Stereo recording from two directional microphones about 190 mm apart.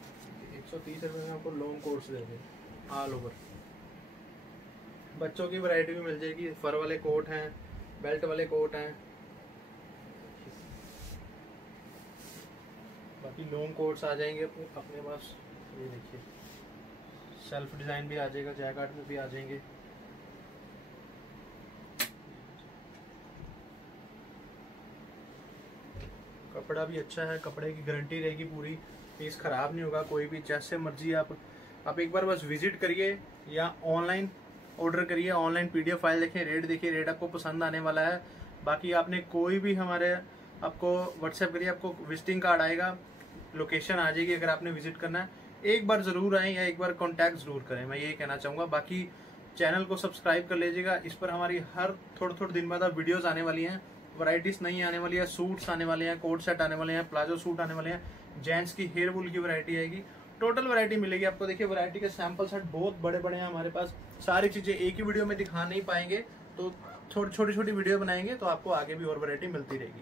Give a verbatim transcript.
एक सौ तीस रुपये में आपको लॉन्ग कोर्स देंगे ऑल ओवर। बच्चों की वैरायटी भी मिल जाएगी, फर वाले कोट हैं, बेल्ट वाले कोट हैं, बाकी लॉन्ग कोट्स आ जाएंगे अपने पास। ये देखिए सेल्फ डिज़ाइन भी आ जाएगा, जैकेट में भी आ जाएंगे। कपड़ा भी अच्छा है, कपड़े की गारंटी रहेगी पूरी, पीस ख़राब नहीं होगा कोई भी। जैसे मर्जी आप आप एक बार बस विजिट करिए या ऑनलाइन ऑर्डर करिए, ऑनलाइन पीडीएफ फाइल देखिए, रेट देखिए, रेट आपको पसंद आने वाला है। बाकी आपने कोई भी हमारे आपको व्हाट्सएप करिए, आपको विजिटिंग कार्ड आएगा, लोकेशन आ जाएगी। अगर आपने विजिट करना है एक बार ज़रूर आएँ या एक बार कॉन्टैक्ट ज़रूर करें, मैं ये कहना चाहूँगा। बाकी चैनल को सब्सक्राइब कर लीजिएगा, इस पर हमारी हर थोड़े थोड़े दिन बाद वीडियोज़ आने वाली हैं, वैरायटीज नहीं आने वाली है, सूट्स आने वाले हैं, कोट सेट आने वाले हैं, प्लाजो सूट आने वाले हैं, जेंट्स की हेयर वूल की वैरायटी आएगी, टोटल वैरायटी मिलेगी आपको। देखिए वैरायटी के सैंपल सेट बहुत बड़े बड़े हैं हमारे पास, सारी चीजें एक ही वीडियो में दिखा नहीं पाएंगे, तो छोटी छोटी छोटी वीडियो बनाएंगे तो आपको आगे भी और वैरायटी मिलती रहेगी।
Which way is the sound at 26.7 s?
5° left (ahead or behind).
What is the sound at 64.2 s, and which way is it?
Speech, 5° right (ahead or behind).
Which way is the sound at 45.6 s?
5° left (ahead or behind).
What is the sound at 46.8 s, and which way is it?
Speech, centre (ahead or behind).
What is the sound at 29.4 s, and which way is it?
Speech, 5° left (ahead or behind).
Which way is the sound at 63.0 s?
20° right (ahead or behind).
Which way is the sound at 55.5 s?
Centre (ahead or behind).